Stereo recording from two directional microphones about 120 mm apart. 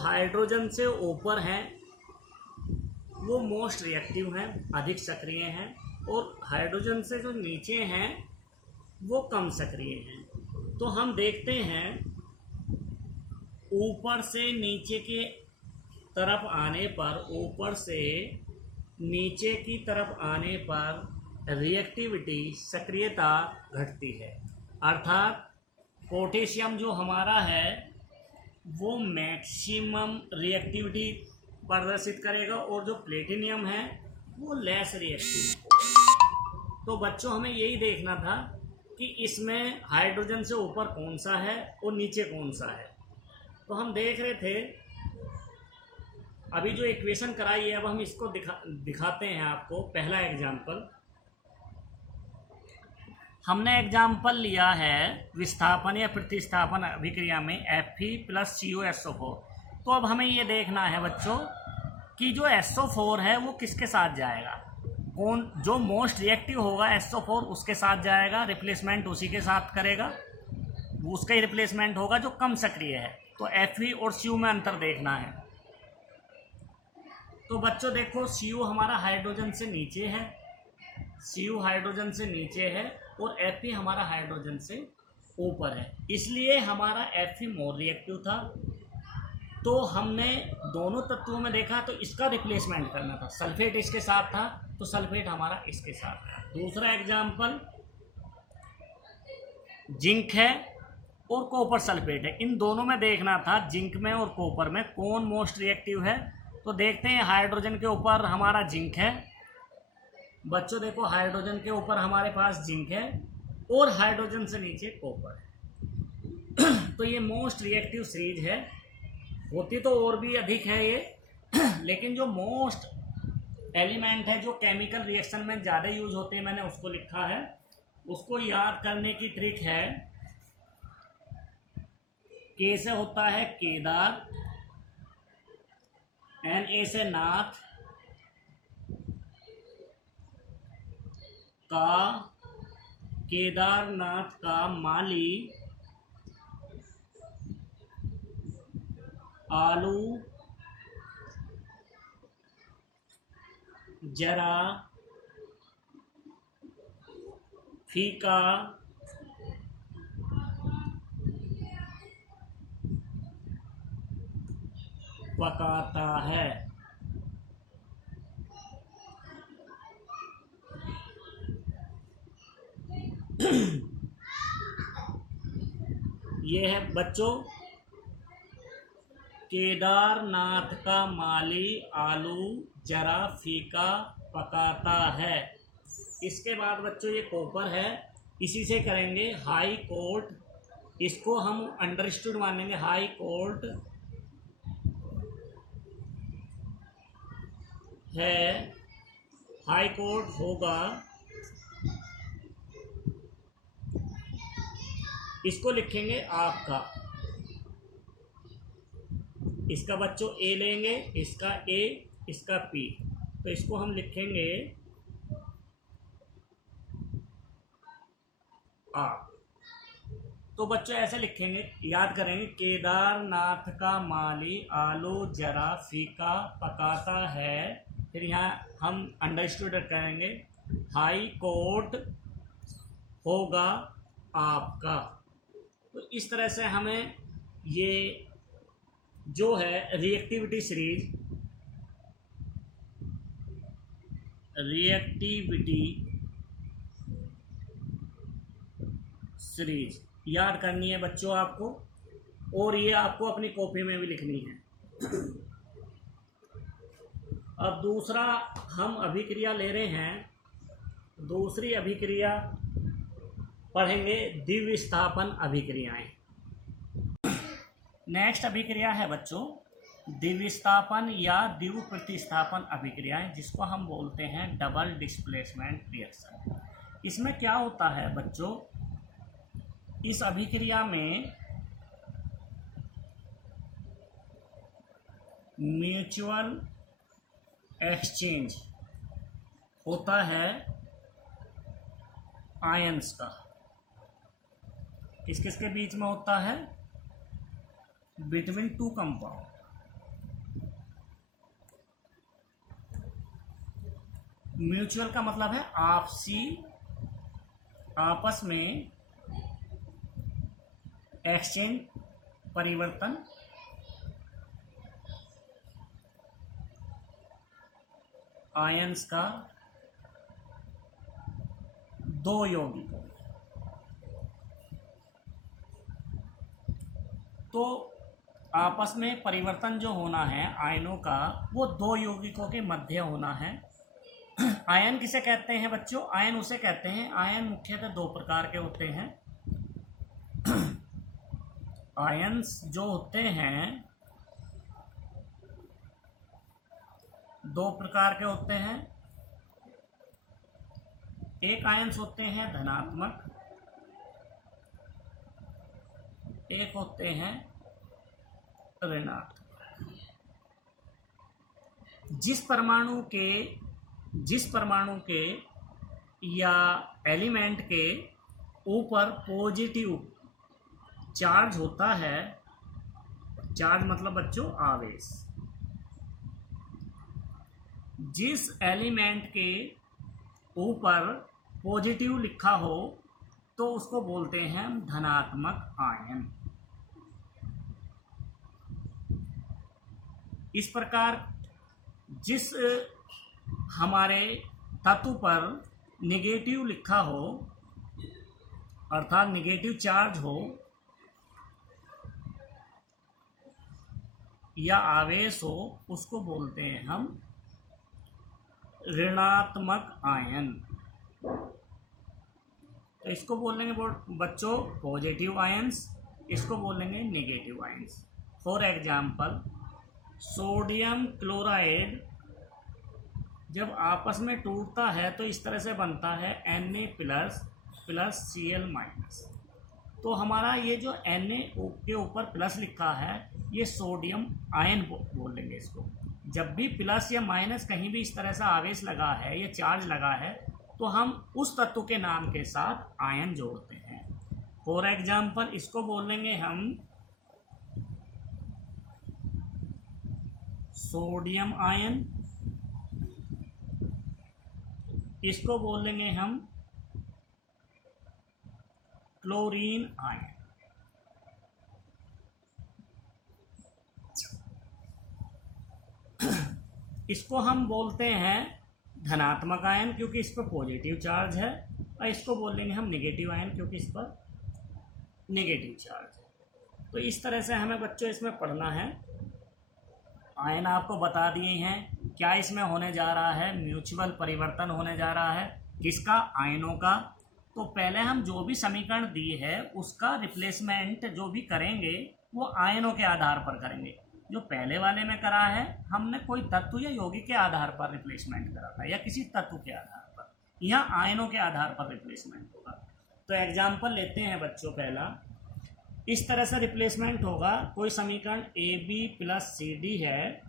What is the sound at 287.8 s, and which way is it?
Speech, 35° right (ahead or behind).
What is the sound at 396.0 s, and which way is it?
A man's voice, 40° right (ahead or behind).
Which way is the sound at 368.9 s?
40° right (ahead or behind).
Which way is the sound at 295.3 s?
25° right (ahead or behind).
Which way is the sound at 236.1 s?
40° right (ahead or behind).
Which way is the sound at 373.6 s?
30° right (ahead or behind).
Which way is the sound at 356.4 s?
30° right (ahead or behind).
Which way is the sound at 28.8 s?
40° right (ahead or behind).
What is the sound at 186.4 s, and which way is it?
Speech, 45° right (ahead or behind).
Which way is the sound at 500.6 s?
15° right (ahead or behind).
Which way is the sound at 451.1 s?
35° right (ahead or behind).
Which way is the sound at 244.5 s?
40° right (ahead or behind).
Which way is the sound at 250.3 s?
45° right (ahead or behind).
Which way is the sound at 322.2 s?
30° right (ahead or behind).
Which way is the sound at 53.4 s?
15° right (ahead or behind).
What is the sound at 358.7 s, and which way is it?
Speech, 25° right (ahead or behind).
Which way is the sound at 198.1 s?
50° right (ahead or behind).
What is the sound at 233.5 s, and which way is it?
Speech, 40° right (ahead or behind).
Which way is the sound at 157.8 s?
50° right (ahead or behind).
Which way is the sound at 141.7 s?
45° right (ahead or behind).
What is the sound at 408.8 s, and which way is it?
Speech, 20° right (ahead or behind).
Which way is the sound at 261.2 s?
35° right (ahead or behind).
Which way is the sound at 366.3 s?
35° right (ahead or behind).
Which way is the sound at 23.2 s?
35° right (ahead or behind).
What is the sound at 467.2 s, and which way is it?
Speech, 30° right (ahead or behind).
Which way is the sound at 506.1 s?
45° right (ahead or behind).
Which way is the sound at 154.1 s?
50° right (ahead or behind).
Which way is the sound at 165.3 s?
55° right (ahead or behind).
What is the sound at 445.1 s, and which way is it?
Speech, 30° right (ahead or behind).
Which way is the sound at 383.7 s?
20° right (ahead or behind).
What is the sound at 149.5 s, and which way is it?
Speech, 50° right (ahead or behind).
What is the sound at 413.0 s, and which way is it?
Speech, 30° right (ahead or behind).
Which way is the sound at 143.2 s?
45° right (ahead or behind).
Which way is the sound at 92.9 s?
30° right (ahead or behind).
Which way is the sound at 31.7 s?
30° right (ahead or behind).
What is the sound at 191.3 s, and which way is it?
Speech, 45° right (ahead or behind).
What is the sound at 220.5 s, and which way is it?
Speech, 40° right (ahead or behind).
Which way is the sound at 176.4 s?
50° right (ahead or behind).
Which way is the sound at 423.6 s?
30° right (ahead or behind).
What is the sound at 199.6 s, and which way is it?
Speech, 50° right (ahead or behind).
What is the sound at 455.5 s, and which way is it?
Speech, 40° right (ahead or behind).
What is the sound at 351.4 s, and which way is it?
Speech, 30° right (ahead or behind).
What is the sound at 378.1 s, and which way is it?
Speech, 15° right (ahead or behind).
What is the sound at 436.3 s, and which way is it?
Speech, 25° right (ahead or behind).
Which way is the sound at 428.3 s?
30° right (ahead or behind).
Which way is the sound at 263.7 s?
40° right (ahead or behind).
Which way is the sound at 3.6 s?
30° right (ahead or behind).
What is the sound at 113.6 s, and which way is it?
Speech, 30° right (ahead or behind).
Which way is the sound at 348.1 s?
30° right (ahead or behind).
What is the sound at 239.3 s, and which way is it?
Speech, 50° right (ahead or behind).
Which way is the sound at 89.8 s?
30° right (ahead or behind).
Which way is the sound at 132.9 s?
35° right (ahead or behind).